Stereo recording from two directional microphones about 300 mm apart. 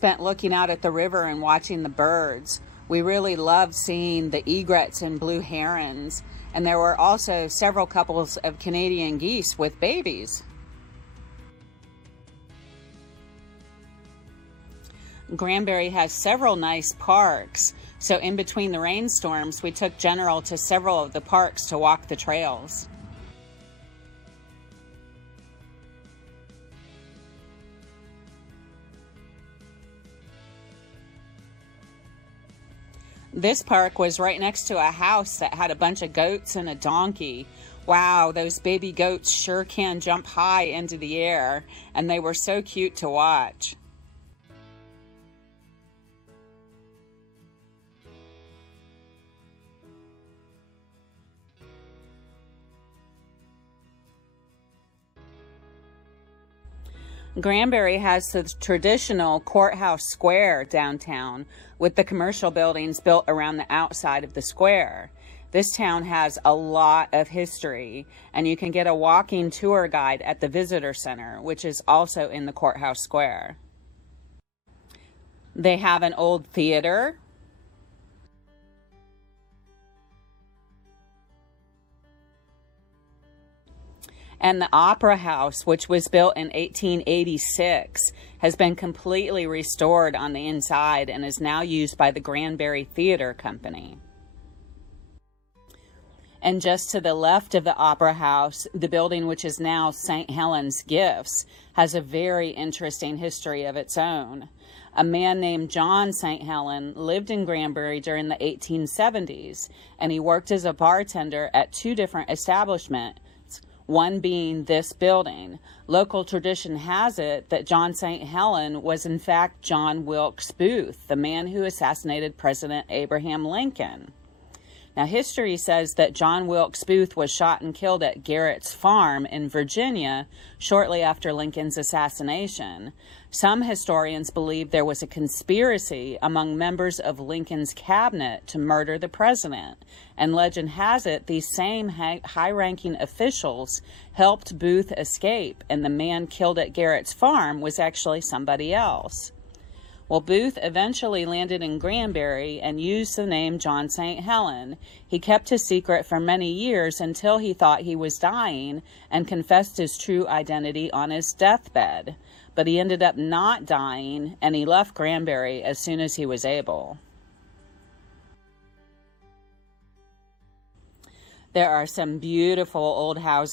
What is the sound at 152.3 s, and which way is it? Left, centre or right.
Speech, centre.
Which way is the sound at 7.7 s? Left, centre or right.
Centre.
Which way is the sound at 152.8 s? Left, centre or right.
Centre.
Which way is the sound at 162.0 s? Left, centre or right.
Centre.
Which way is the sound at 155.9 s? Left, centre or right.
Centre.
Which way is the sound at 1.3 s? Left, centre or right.
Centre.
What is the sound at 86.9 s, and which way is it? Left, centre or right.
Speech, right.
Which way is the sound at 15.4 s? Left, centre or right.
Right.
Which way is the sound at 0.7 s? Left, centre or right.
Right.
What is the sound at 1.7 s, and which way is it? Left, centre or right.
Speech, right.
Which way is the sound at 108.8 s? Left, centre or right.
Right.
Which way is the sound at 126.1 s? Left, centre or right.
Centre.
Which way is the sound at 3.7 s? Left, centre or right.
Right.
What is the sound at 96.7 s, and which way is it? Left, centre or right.
Speech, right.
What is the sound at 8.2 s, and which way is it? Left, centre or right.
Speech, right.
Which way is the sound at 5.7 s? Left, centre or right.
Right.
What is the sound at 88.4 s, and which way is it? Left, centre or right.
Speech, right.